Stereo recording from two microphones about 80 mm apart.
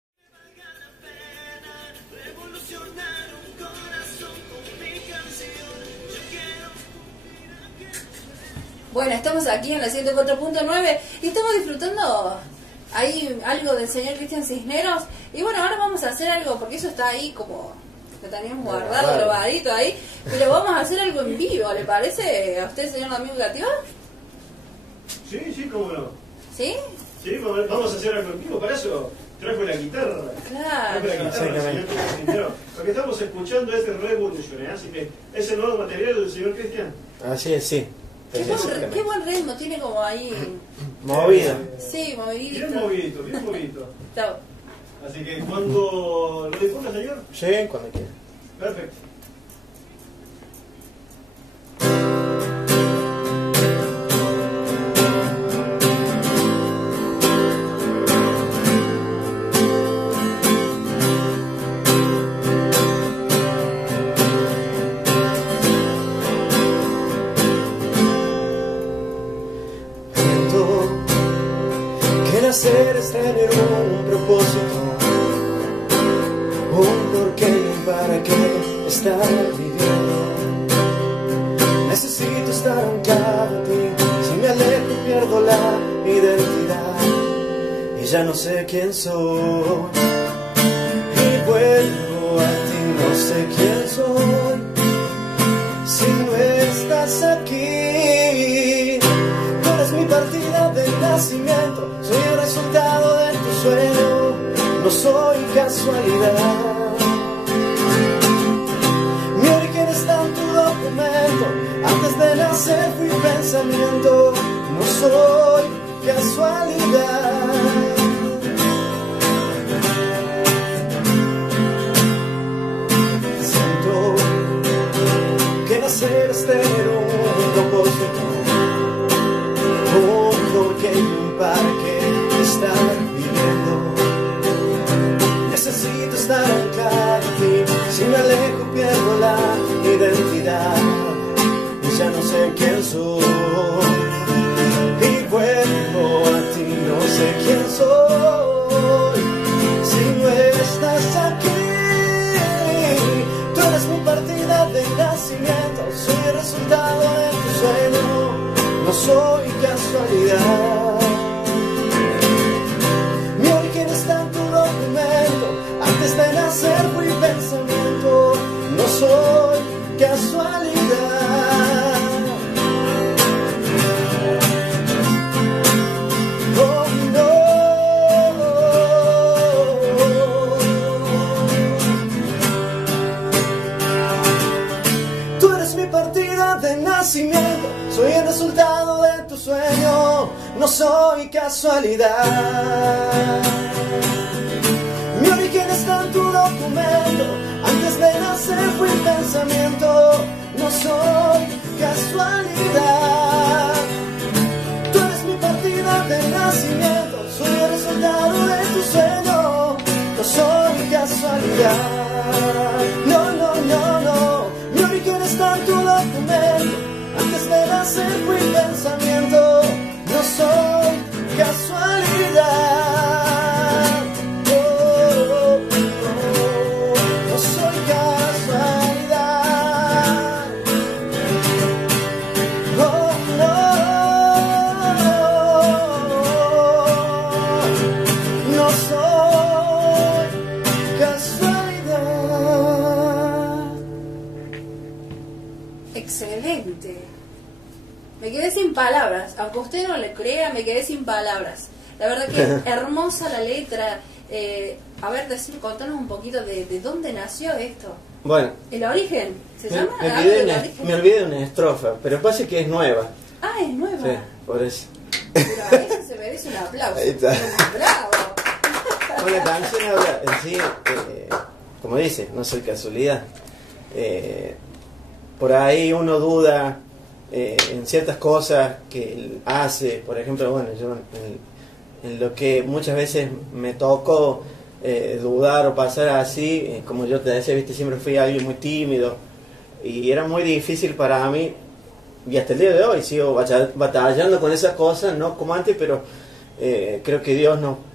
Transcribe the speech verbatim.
Bueno, estamos aquí en la ciento cuatro punto nueve y estamos disfrutando ahí algo del señor Cristian Cisneros. Y bueno, ahora vamos a hacer algo, porque eso está ahí como lo teníamos guardado, grabadito ahí, pero vamos a hacer algo en vivo, ¿le parece a usted, señor Domingo Gativa? Sí, sí, cómo no. ¿Sí? Sí, vamos a hacer algo en vivo, para eso trajo la guitarra. Claro. Trajo la guitarra, señor Cisneros. Lo que estamos escuchando es Revolucionario, así que es el nuevo material del señor Cristian. Así es, sí. Qué buen, qué buen ritmo, tiene como ahí... movido. Sí, movidito. Bien movidito, bien movidito. Chao. Así que cuando... ¿lo disponga, señor? Sí, cuando quiera. Perfecto. Hacer es tener un propósito, un porqué y para qué estar viviendo. Necesito estar anclado a ti, si me alejo pierdo la identidad y ya no sé quién soy. Y vuelvo a ti, no sé quién soy si no estás aquí. Tú eres mi partida del nacimiento, soy el resultado de tu sueño, no soy casualidad. Mi origen está en tu documento, antes de nacer fui pensamiento, no soy casualidad. Siento que nacer es tener un propósito, un porqué y para qué estar viviendo. Necesito estar anclado a ti, si me alejo pierdo la identidad y ya no sé quién soy. Y vuelvo a ti, no sé quién soy si no estás aquí. Tú eres mi partida de nacimiento, soy el resultado de tu sueño, no soy casualidad. Mi origen está en tu documento, antes de nacer fui pensamiento, no soy casualidad. Oh, no. Tú eres mi partida de nacimiento, soy el resultado de tu sueño, no soy casualidad. Mi origen está en tu documento, antes de nacer fui pensamiento, no soy casualidad. Tú eres mi partida de nacimiento, soy el resultado de tu sueño, no soy casualidad. No, no, no, no. Mi origen está en tu documento, antes de nacer fui pensamiento, no soy casualidad. Oh, oh, oh, no soy casualidad. Oh, no, no soy casualidad. Excelente. Me quedé sin palabras, aunque usted no le crea, me quedé sin palabras. La verdad que hermosa la letra. Eh, a ver, decir, contanos un poquito de, de dónde nació esto. Bueno. ¿El origen? ¿Se me, llama? Me, olvidé una, me olvidé de una estrofa, pero pasa que es nueva. Ah, es nueva. Sí, por eso. Pero a eso se merece un aplauso. Ahí está. ¡Bravo! Una canción habla en sí, eh, como dice, no soy casualidad. Eh, por ahí uno duda eh, en ciertas cosas que él hace. Por ejemplo, bueno, yo en, en lo que muchas veces me tocó eh, dudar o pasar así, eh, como yo te decía, viste, siempre fui alguien muy tímido y era muy difícil para mí, y hasta el día de hoy sigo batallando con esas cosas, no como antes, pero eh, creo que Dios nos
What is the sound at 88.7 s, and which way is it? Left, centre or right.
Music, centre.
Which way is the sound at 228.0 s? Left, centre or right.
Centre.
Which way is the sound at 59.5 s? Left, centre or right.
Centre.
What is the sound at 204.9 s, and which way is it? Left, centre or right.
Music, centre.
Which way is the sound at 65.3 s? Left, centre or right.
Centre.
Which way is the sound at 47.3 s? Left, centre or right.
Centre.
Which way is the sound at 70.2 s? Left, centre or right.
Centre.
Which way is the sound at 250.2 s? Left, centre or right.
Left.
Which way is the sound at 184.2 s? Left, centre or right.
Centre.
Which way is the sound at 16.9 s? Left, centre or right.
Left.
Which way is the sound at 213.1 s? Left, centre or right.
Centre.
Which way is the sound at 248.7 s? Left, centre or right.
Centre.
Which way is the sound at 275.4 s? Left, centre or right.
Centre.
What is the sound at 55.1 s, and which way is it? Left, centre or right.
Music, centre.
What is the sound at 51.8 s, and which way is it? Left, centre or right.
Music, centre.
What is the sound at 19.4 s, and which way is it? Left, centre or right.
A woman's voice, right.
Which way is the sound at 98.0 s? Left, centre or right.
Centre.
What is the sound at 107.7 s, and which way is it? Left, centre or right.
Music, centre.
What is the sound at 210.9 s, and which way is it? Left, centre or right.
Music, centre.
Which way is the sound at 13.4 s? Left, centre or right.
Left.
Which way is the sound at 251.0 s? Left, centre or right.
Centre.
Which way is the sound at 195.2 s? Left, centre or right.
Centre.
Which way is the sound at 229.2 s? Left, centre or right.
Centre.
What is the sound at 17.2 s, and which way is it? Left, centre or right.
A woman's voice, centre.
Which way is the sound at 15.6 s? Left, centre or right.
Left.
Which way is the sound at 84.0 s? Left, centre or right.
Centre.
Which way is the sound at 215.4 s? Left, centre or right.
Centre.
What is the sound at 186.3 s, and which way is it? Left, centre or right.
Music, centre.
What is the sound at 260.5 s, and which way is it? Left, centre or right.
Speech, centre.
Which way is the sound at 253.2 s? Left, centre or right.
Centre.